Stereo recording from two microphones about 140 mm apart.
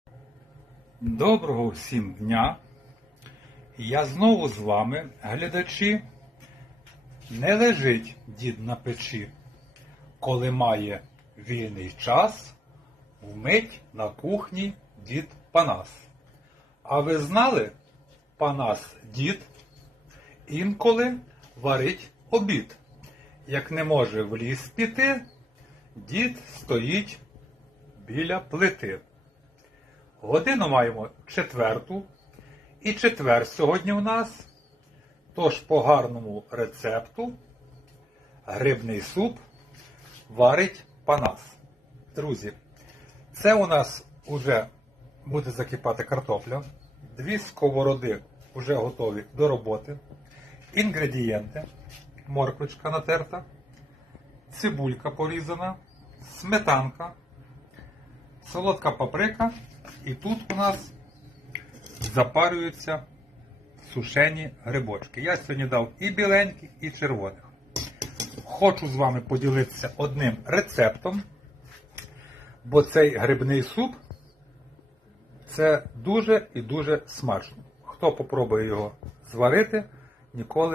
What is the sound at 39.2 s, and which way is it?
Speech, 15° left (ahead or behind).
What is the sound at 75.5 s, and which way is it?
Speech, 10° right (ahead or behind).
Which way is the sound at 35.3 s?
Centre (ahead or behind).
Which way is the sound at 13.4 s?
15° right (ahead or behind).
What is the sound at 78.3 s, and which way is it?
A man's voice, 20° right (ahead or behind).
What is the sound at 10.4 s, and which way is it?
A man's voice, 10° right (ahead or behind).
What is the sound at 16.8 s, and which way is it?
Speech, 10° right (ahead or behind).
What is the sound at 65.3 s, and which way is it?
A man's voice, 20° right (ahead or behind).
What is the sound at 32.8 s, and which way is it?
Speech, centre (ahead or behind).